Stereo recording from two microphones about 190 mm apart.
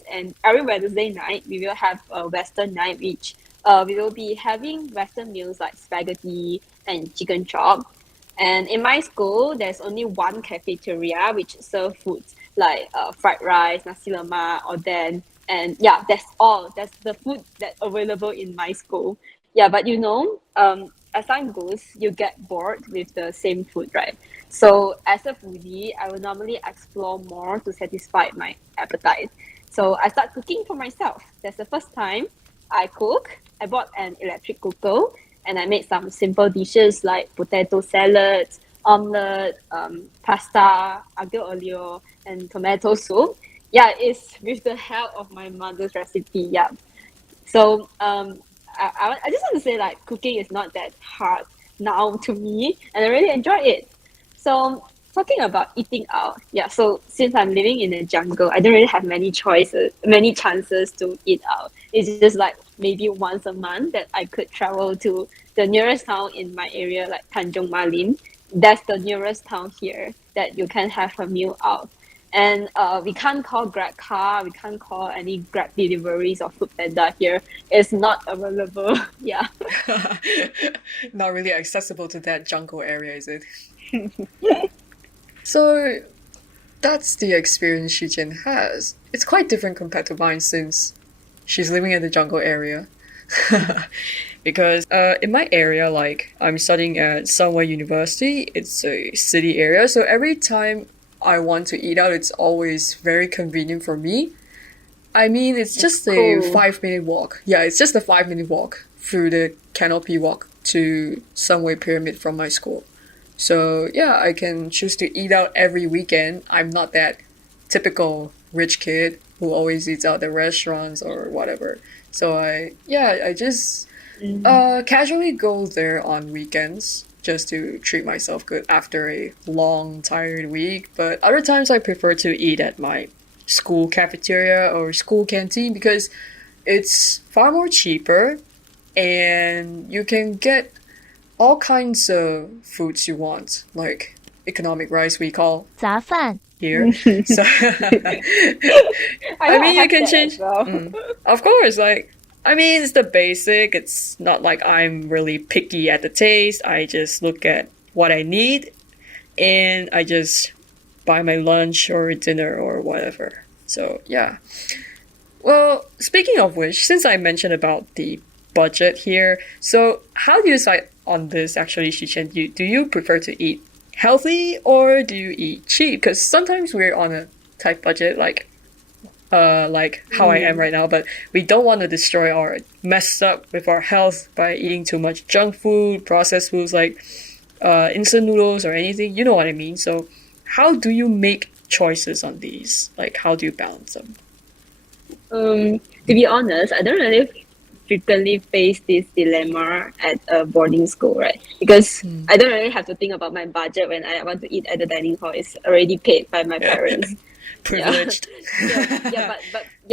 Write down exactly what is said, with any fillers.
and every Wednesday night we will have a Western night, which uh, we will be having Western meals like spaghetti and chicken chop. And in my school, there's only one cafeteria which serves foods like uh, fried rice, nasi lemak, oden, and yeah, that's all. That's the food that's available in my school. Yeah, but you know, um, as time goes, you get bored with the same food, right? So as a foodie, I will normally explore more to satisfy my appetite. So I start cooking for myself. That's the first time I cook. I bought an electric cooker and I made some simple dishes like potato salads, omelette, um, pasta, aglio olio, and tomato soup. Yeah, it's with the help of my mother's recipe. Yeah. So um, I, I just want to say like cooking is not that hard now to me, and I really enjoy it. So talking about eating out, yeah. So since I'm living in the jungle, I don't really have many choices, many chances to eat out. It's just like maybe once a month that I could travel to the nearest town in my area, like Tanjung Malim. That's the nearest town here that you can have a meal out. And uh, we can't call Grab car, we can't call any Grab deliveries or Foodpanda here. It's not available. Yeah. Not really accessible to that jungle area, is it? So that's the experience Xu Jian has. It's quite different compared to mine since she's living in the jungle area. Because uh, in my area, like I'm studying at Sunway University, it's a city area. So every time I want to eat out, it's always very convenient for me. I mean, it's just That's a cool. five minute walk. Yeah, it's just a five minute walk through the canopy walk to Sunway Pyramid from my school. So yeah, I can choose to eat out every weekend. I'm not that typical rich kid who always eats out at restaurants or whatever. So I, yeah, I just mm-hmm. uh, casually go there on weekends just to treat myself good after a long, tired week. But other times I prefer to eat at my school cafeteria or school canteen because it's far more cheaper and you can get all kinds of foods you want, like economic rice we call 杂饭 here. So I, I mean, you can change. Well. Mm, of course, like I mean, it's the basic. It's not like I'm really picky at the taste. I just look at what I need and I just buy my lunch or dinner or whatever. So, yeah. Well, speaking of which, since I mentioned about the budget here, so how do you decide on this actually, Xu Jian? Do, do you prefer to eat healthy or do you eat cheap? Because sometimes we're on a tight budget, like Uh, like how mm. I am right now, but we don't want to destroy or mess up with our health by eating too much junk food, processed foods like uh, instant noodles or anything. You know what I mean? So how do you make choices on these? Like, how do you balance them? Um, to be honest, I don't really frequently face this dilemma at a boarding school, right? Because mm. I don't really have to think about my budget when I want to eat at the dining hall. It's already paid by my parents. Privileged. Yeah, yeah, yeah but, but yeah.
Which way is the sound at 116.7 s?
45° right (ahead or behind).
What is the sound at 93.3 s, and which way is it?
Speech, 50° right (ahead or behind).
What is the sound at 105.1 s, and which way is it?
Speech, 50° right (ahead or behind).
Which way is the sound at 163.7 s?
45° right (ahead or behind).